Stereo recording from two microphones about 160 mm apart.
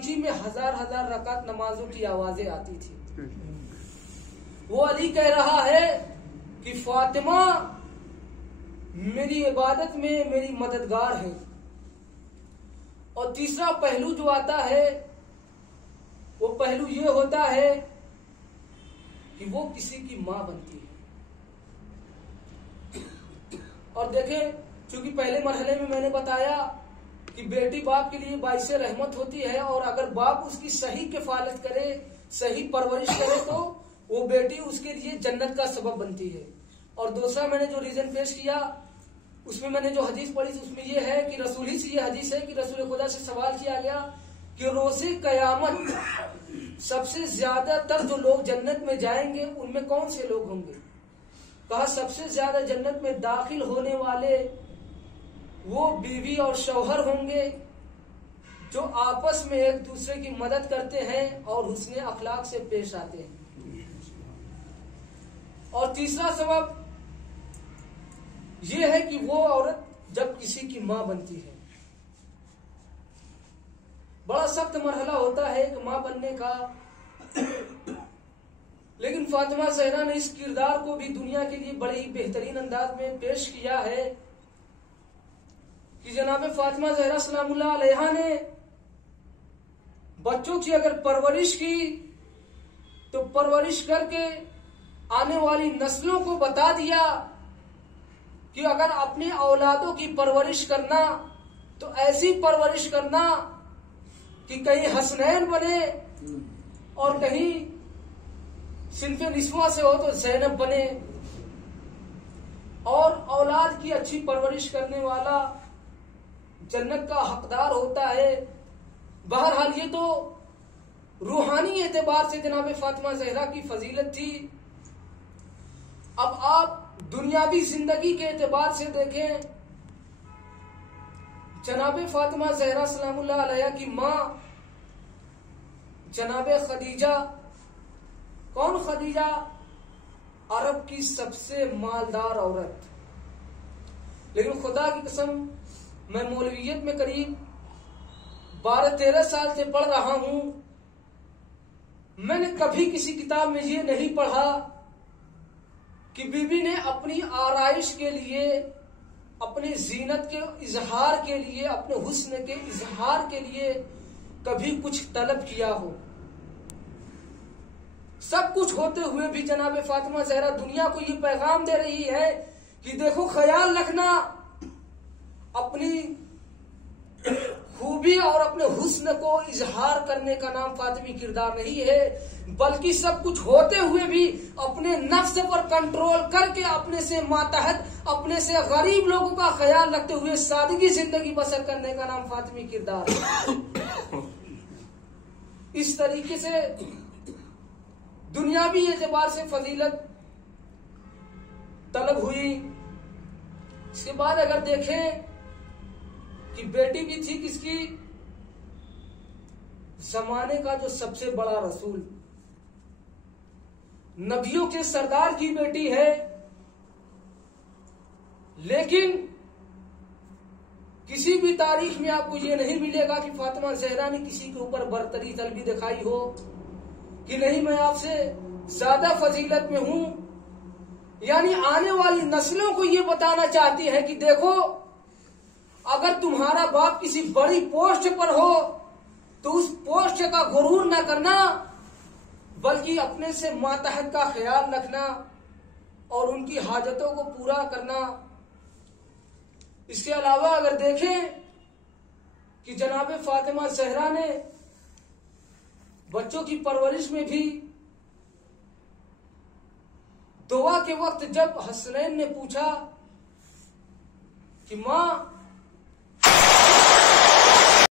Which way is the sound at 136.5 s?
10° right (ahead or behind).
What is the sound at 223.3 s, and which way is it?
A woman's voice, 10° right (ahead or behind).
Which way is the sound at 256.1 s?
5° right (ahead or behind).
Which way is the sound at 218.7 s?
10° right (ahead or behind).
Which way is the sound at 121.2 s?
10° right (ahead or behind).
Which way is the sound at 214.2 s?
10° right (ahead or behind).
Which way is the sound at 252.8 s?
5° right (ahead or behind).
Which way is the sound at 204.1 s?
10° right (ahead or behind).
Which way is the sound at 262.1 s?
5° right (ahead or behind).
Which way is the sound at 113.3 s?
10° right (ahead or behind).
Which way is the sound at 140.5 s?
10° right (ahead or behind).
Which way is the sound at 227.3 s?
10° right (ahead or behind).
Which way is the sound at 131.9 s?
10° right (ahead or behind).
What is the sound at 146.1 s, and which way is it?
A man's voice, 5° right (ahead or behind).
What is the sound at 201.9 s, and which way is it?
A man's voice, 10° right (ahead or behind).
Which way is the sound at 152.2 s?
5° right (ahead or behind).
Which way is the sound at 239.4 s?
10° right (ahead or behind).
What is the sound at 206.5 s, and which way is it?
A man's voice, 10° right (ahead or behind).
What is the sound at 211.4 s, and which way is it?
A man's voice, 10° right (ahead or behind).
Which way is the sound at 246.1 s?
10° right (ahead or behind).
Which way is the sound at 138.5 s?
10° right (ahead or behind).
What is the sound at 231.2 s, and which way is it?
A woman's voice, 10° right (ahead or behind).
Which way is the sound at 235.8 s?
10° right (ahead or behind).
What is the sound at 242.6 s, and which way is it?
A woman's voice, 10° right (ahead or behind).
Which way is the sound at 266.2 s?
90° left.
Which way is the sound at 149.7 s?
5° right (ahead or behind).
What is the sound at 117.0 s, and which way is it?
A woman's voice, 10° right (ahead or behind).